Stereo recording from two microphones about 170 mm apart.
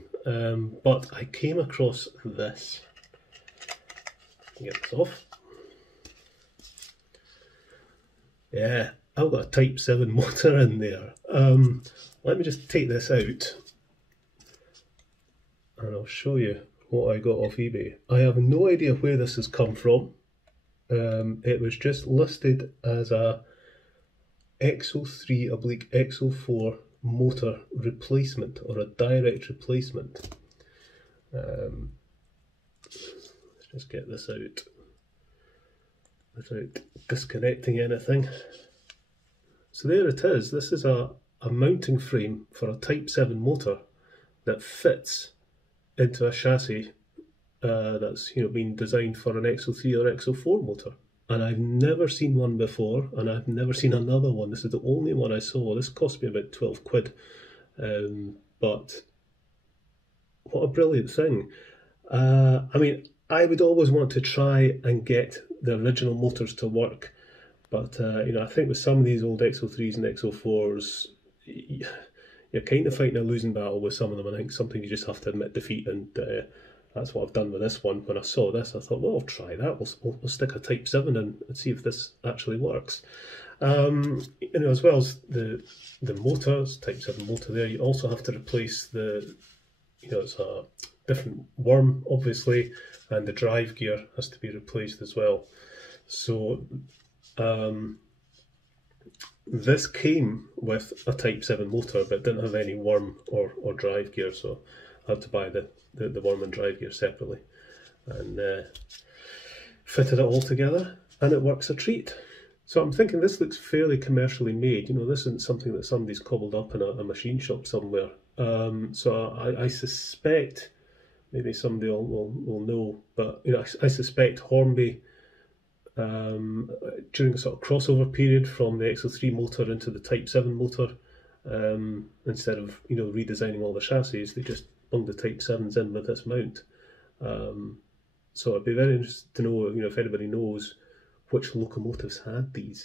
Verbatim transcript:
Um, but I came across this. Get this off. Yeah, I've got a Type seven motor in there. Um, let me just take this out and I'll show you what I got off eBay. I have no idea where this has come from. Um, it was just listed as a X O three oblique X O four motor replacement or a direct replacement. Um, let's just get this out without disconnecting anything. So there it is. This is a, a mounting frame for a Type seven motor that fits into a chassis uh, that's you know been designed for an X O three or X O four motor. And I've never seen one before, and I've never seen another one. This is the only one I saw. This cost me about twelve quid. Um, but what a brilliant thing. Uh, I mean, I would always want to try and get the original motors to work. But, uh, you know, I think with some of these old X O threes and X O fours, you're kind of fighting a losing battle with some of them. I think something you just have to admit defeat, and uh, that's what I've done with this one. When I saw this, I thought, well, I'll try that. We'll, we'll, we'll stick a Type seven in and see if this actually works. Um, you know, as well as the the motors, Type seven motor there, you also have to replace the, you know, it's a different worm, obviously, and the drive gear has to be replaced as well. So um, this came with a Type seven motor, but didn't have any worm or, or drive gear, so I had to buy the The, the worm and drive gear separately, and uh, fitted it all together, and it works a treat. So I'm thinking this looks fairly commercially made. You know, this isn't something that somebody's cobbled up in a, a machine shop somewhere. Um, so I, I suspect, maybe somebody will, will, will know, but you know, I, I suspect Hornby, um, during a sort of crossover period from the X O three motor into the Type seven motor, um, instead of you know redesigning all the chassis, they just bung the Type sevens in with this mount. Um, so I'd be very interested to know, you know, if anybody knows which locomotives had these.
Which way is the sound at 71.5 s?
15° left (ahead or behind).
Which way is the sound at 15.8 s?
5° left (ahead or behind).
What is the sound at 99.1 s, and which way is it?
Speech, 10° left (ahead or behind).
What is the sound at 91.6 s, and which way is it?
Speech, 5° left (ahead or behind).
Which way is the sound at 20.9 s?
5° left (ahead or behind).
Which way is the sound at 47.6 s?
10° left (ahead or behind).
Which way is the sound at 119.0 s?
15° left (ahead or behind).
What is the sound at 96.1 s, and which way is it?
Speech, 10° left (ahead or behind).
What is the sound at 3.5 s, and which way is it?
Scissors, 15° left (ahead or behind).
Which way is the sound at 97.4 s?
10° left (ahead or behind).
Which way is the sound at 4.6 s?
10° left (ahead or behind).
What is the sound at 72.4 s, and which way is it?
Speech, 15° left (ahead or behind).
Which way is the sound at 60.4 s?
15° left (ahead or behind).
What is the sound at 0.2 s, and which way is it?
Speech, 10° left (ahead or behind).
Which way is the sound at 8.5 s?
10° left (ahead or behind).